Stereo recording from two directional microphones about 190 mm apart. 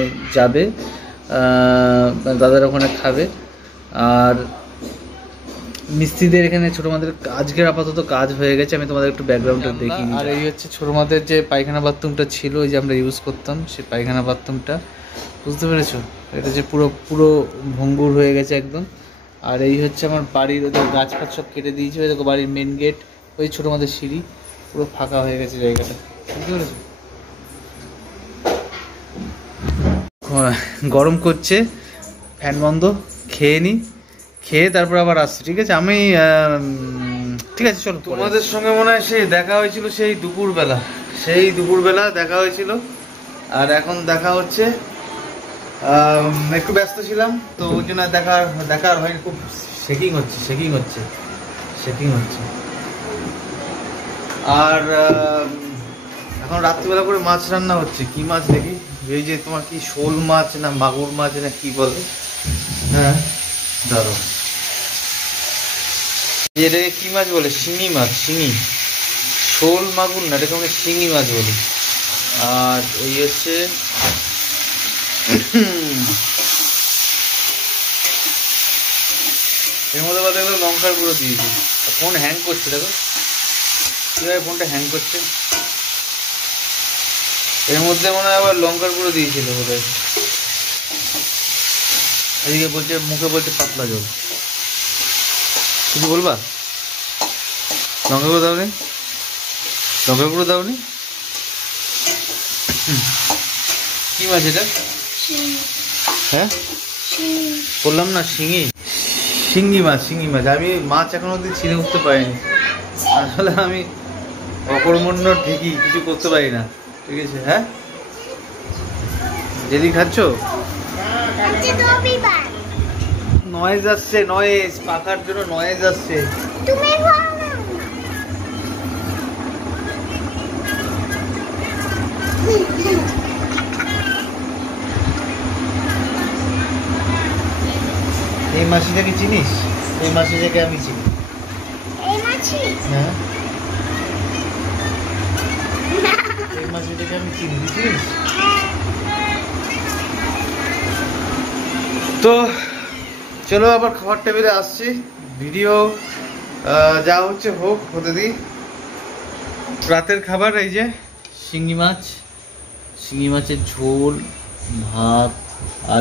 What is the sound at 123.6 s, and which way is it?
A man's voice, 10° left (ahead or behind).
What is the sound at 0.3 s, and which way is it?
Speech, 5° right (ahead or behind).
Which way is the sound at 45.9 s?
10° right (ahead or behind).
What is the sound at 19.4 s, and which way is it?
Speech, 30° left (ahead or behind).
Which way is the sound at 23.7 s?
30° left (ahead or behind).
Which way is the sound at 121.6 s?
35° right (ahead or behind).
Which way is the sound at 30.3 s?
Centre (ahead or behind).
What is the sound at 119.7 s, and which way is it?
Speech, centre (ahead or behind).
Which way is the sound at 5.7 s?
5° left (ahead or behind).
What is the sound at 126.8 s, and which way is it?
Children playing, 15° right (ahead or behind).